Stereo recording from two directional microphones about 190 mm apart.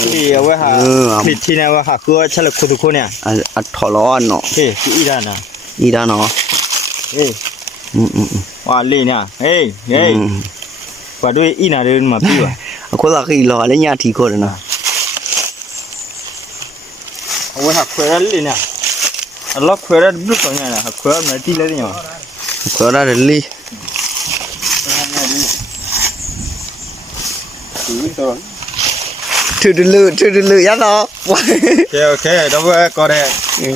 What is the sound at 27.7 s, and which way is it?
Snake, centre (ahead or behind).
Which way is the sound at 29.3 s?
Centre (ahead or behind).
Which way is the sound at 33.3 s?
15° right (ahead or behind).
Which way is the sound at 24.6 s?
Centre (ahead or behind).